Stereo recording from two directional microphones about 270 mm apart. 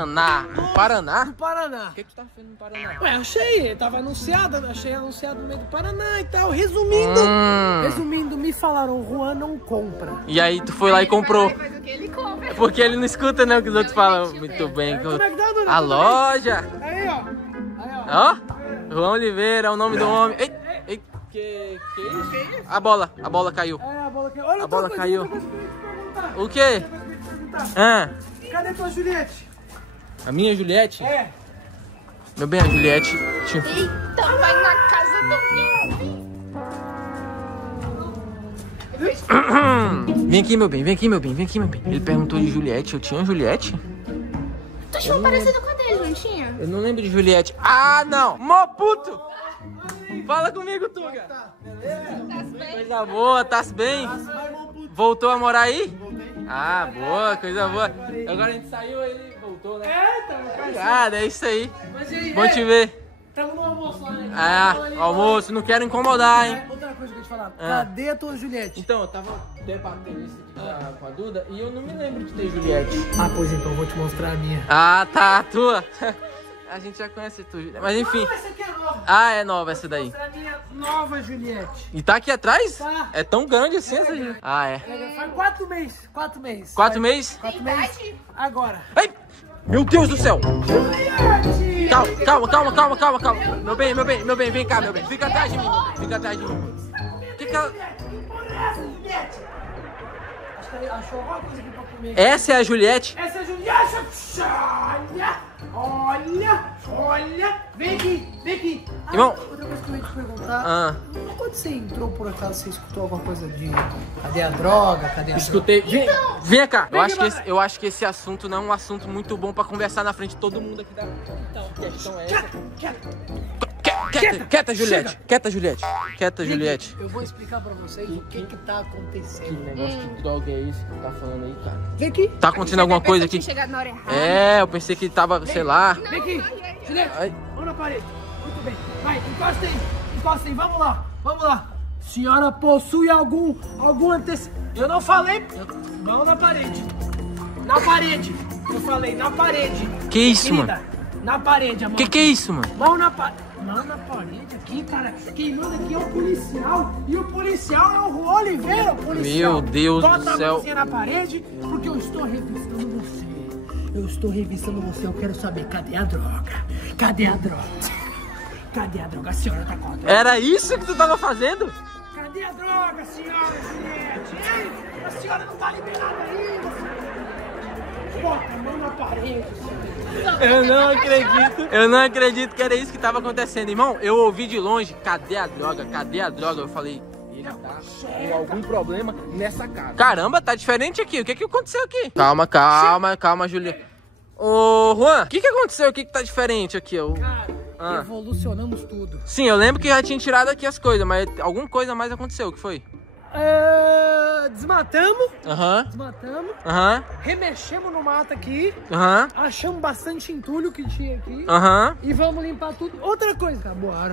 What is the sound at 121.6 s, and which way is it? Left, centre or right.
Speech, centre.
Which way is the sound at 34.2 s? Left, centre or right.
Right.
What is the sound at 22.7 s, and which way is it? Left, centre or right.
Speech, centre.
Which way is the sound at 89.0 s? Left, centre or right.
Centre.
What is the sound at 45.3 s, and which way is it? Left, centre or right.
Speech, left.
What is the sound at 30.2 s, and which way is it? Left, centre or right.
A man's voice, right.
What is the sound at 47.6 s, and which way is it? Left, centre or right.
A man's voice, centre.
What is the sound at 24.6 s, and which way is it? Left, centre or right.
Speech, centre.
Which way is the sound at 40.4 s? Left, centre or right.
Centre.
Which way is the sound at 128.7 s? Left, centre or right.
Right.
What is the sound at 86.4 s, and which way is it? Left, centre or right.
Speech, centre.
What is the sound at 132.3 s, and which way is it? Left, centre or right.
Speech, centre.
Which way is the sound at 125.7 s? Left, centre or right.
Centre.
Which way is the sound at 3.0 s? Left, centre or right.
Right.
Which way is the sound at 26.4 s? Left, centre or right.
Centre.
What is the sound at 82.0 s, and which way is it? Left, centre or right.
Speech, centre.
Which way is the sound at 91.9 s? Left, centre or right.
Centre.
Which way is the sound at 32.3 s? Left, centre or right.
Centre.